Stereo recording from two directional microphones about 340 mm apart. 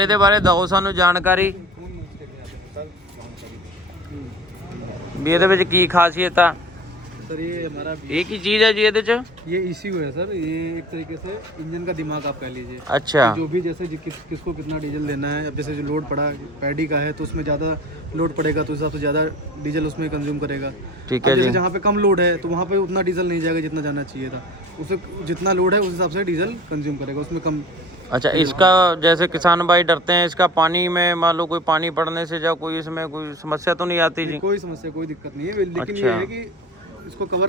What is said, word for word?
ਇਹਦੇ ਬਾਰੇ ਦਿਓ ਸਾਨੂੰ ਜਾਣਕਾਰੀ भी ਇਹਦੇ ਵਿੱਚ ਕੀ ਖਾਸੀਅਤ ਆ सर। ये हमारा एक ही चीज है जी ਇਹਦੇ ਚ ये इश्यू है सर। ये एक तरीके से इंजन का दिमाग आप कह लीजिए। अच्छा जो भी जैसे किस किसको कितना डीजल देना है, अब जैसे जो लोड पड़ा पैडी का है तो उसमें ज़्यादा लोड पड़ेगा तो उस हिसाब से ज़्यादा डीजल उसमें कंज्यूम करेगा। ठीक है। जैसे जहाँ पे कम लोड है तो वहाँ पे उतना डीजल नहीं जाएगा जितना जाना चाहिए था। उसे जितना लोड है उस हिसाब से डीजल कंज्यूम करेगा, उसमें कम। अच्छा इसका जैसे किसान भाई डरते हैं इसका पानी में मान लो कोई पानी पड़ने से या कोई इसमें कोई समस्या तो नहीं आती जी? कोई समस्या कोई दिक्कत नहीं है, लेकिन अच्छा। ये है कि इसको कवर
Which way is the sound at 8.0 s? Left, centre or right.
Centre.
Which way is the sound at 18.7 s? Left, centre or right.
Right.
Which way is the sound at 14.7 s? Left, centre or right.
Right.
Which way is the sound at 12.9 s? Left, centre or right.
Centre.